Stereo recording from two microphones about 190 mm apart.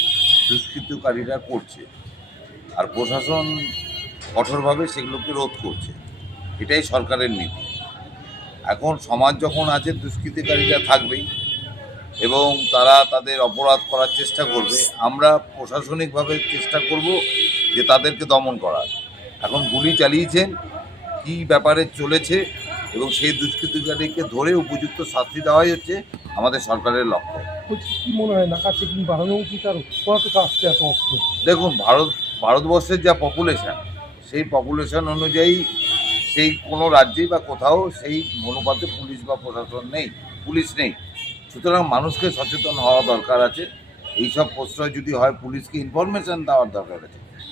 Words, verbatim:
দুষ্কৃতকারীরা করছে, আর প্রশাসন কঠোরভাবে সেগুলোকে রোধ করছে। এটাই সরকারের নীতি। এখন সমাজ যখন আছে, দুষ্কৃতিকারীরা থাকবেই এবং তারা তাদের অপরাধ করার চেষ্টা করবে। আমরা প্রশাসনিকভাবে চেষ্টা করব যে তাদেরকে দমন করার। এখন গুলি চালিয়েছেন, কী ব্যাপারে চলেছে এবং সেই দুষ্কৃতিকারীকে ধরে উপযুক্ত শাস্তি দেওয়াই হচ্ছে আমাদের সরকারের লক্ষ্য। কি মনে হয় নাকা চেকিং বাড়ানো উচিত আর কোথা আসছে এত অস্ত্র? দেখুন, ভারত ভারতবর্ষের যা পপুলেশন, সেই পপুলেশন অনুযায়ী সেই কোনো রাজ্যে বা কোথাও সেই অনুপাতে পুলিশ বা প্রশাসন নেই, পুলিশ নেই। সুতরাং মানুষকে সচেতন হওয়া দরকার আছে। এইসব প্রশ্রয় যদি হয়, পুলিশকে ইনফরমেশান দেওয়ার দরকার আছে।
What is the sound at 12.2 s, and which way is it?
Speech, centre (ahead or behind).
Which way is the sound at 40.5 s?
Centre (ahead or behind).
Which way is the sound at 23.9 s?
Centre (ahead or behind).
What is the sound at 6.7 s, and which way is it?
Speech, centre (ahead or behind).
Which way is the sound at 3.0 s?
5° left (ahead or behind).